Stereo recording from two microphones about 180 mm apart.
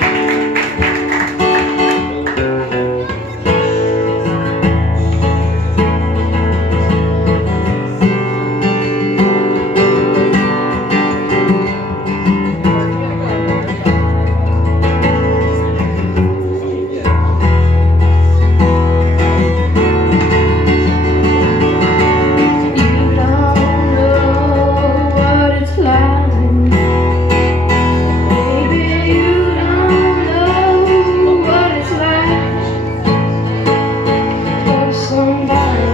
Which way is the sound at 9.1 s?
35° left (ahead or behind).